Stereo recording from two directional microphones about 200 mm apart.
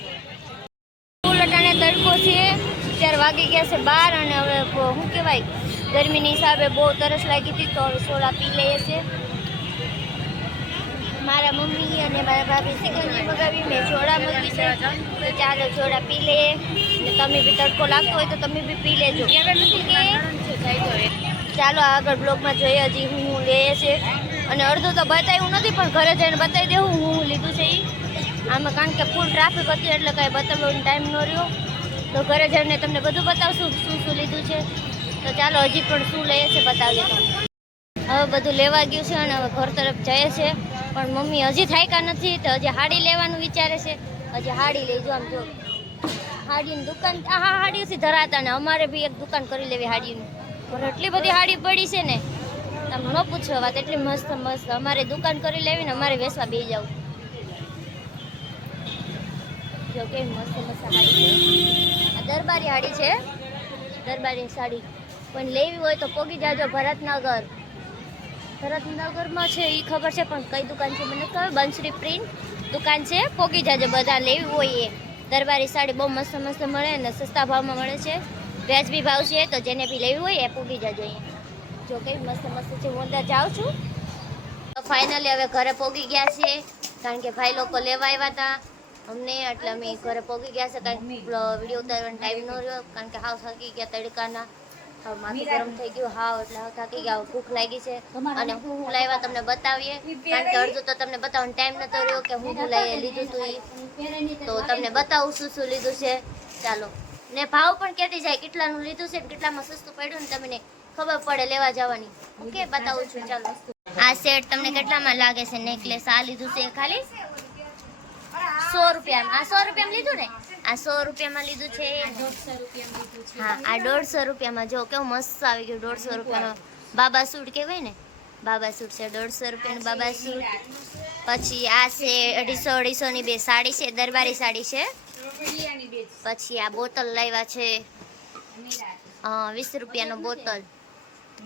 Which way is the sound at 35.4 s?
5° right (ahead or behind).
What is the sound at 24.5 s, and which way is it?
A woman's voice, centre (ahead or behind).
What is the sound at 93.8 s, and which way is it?
A woman's voice, 5° right (ahead or behind).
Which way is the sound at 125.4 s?
5° left (ahead or behind).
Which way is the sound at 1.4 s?
Centre (ahead or behind).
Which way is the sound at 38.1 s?
5° right (ahead or behind).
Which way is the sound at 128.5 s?
30° left (ahead or behind).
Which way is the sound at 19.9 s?
Centre (ahead or behind).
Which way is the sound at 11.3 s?
15° left (ahead or behind).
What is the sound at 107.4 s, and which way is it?
A woman's voice, centre (ahead or behind).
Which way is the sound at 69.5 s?
5° left (ahead or behind).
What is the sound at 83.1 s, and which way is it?
Speech, 10° left (ahead or behind).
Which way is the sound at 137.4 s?
5° left (ahead or behind).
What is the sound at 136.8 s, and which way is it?
A woman's voice, 30° left (ahead or behind).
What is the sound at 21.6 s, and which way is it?
Speech, centre (ahead or behind).